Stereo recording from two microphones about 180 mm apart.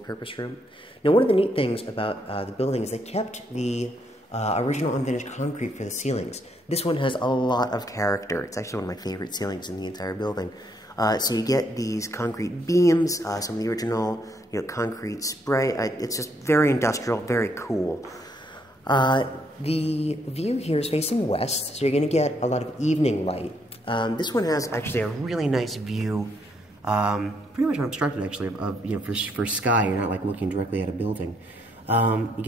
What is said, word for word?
purpose room. Now, one of the neat things about uh, the building is they kept the uh, original unfinished concrete for the ceilings. This one has a lot of character. It's actually one of my favorite ceilings in the entire building. Uh, so you get these concrete beams, uh, some of the original, you know, concrete spray. Uh, it's just very industrial, very cool. Uh, the view here is facing west, so you're going to get a lot of evening light. Um, this one has actually a really nice view, um, pretty much unobstructed actually, of, of you know, for, for sky. You're not like looking directly at a building. Um, you get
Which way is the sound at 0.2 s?
30° left (ahead or behind).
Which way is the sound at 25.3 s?
Centre (ahead or behind).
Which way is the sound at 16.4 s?
15° left (ahead or behind).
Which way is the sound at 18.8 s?
25° left (ahead or behind).